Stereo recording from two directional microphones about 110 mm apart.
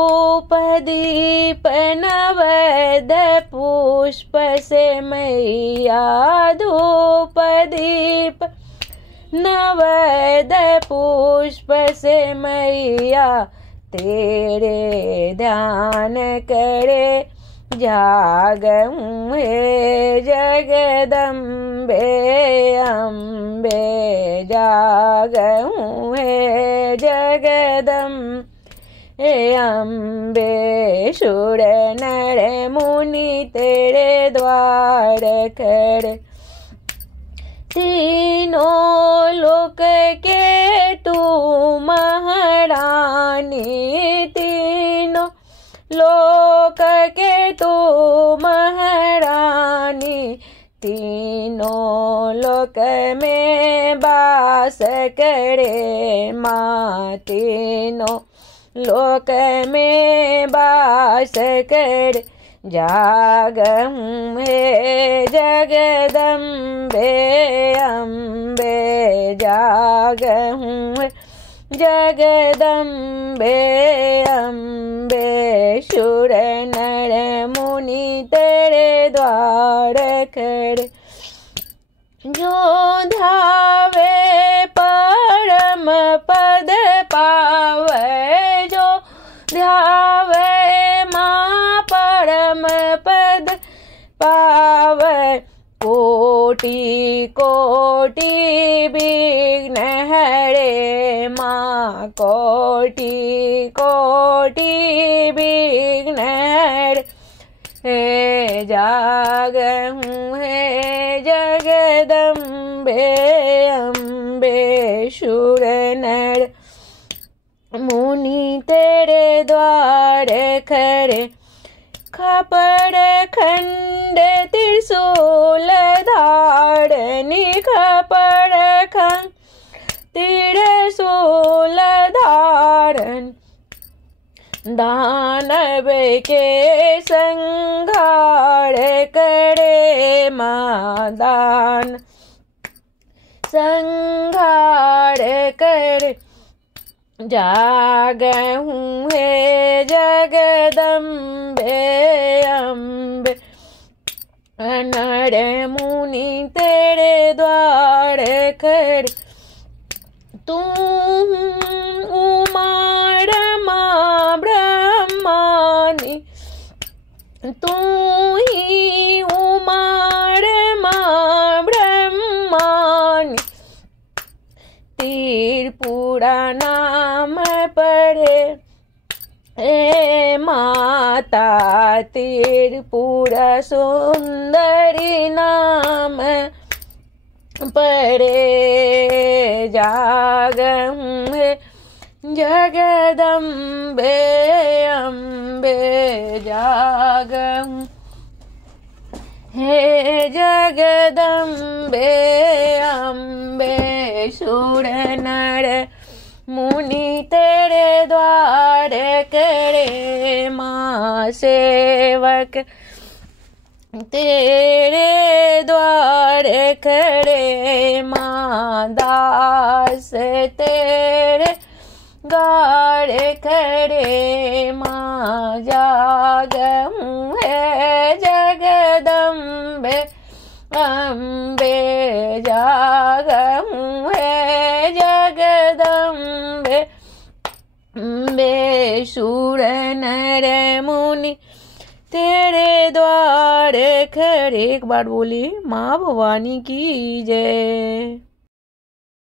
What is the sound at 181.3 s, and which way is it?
Music, 40° left (ahead or behind).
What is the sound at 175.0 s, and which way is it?
Mantra, 45° left (ahead or behind).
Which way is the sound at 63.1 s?
45° left (ahead or behind).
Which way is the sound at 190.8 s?
35° left (ahead or behind).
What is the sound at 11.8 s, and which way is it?
Female singing, 30° left (ahead or behind).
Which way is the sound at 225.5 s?
30° left (ahead or behind).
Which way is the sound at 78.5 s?
35° left (ahead or behind).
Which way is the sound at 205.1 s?
20° left (ahead or behind).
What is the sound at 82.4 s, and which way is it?
Female singing, 40° left (ahead or behind).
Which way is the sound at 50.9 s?
40° left (ahead or behind).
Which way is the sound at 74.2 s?
35° left (ahead or behind).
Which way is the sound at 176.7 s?
45° left (ahead or behind).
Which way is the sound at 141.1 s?
45° left (ahead or behind).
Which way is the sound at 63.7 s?
35° left (ahead or behind).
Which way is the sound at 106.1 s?
35° left (ahead or behind).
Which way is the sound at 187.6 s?
35° left (ahead or behind).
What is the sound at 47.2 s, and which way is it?
Female singing, 45° left (ahead or behind).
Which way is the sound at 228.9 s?
25° left (ahead or behind).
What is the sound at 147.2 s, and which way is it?
Female singing, 40° left (ahead or behind).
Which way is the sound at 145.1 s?
30° left (ahead or behind).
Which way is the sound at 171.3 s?
50° left (ahead or behind).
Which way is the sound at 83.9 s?
35° left (ahead or behind).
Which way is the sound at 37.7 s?
35° left (ahead or behind).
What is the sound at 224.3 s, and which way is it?
Female singing, 30° left (ahead or behind).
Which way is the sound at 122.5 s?
35° left (ahead or behind).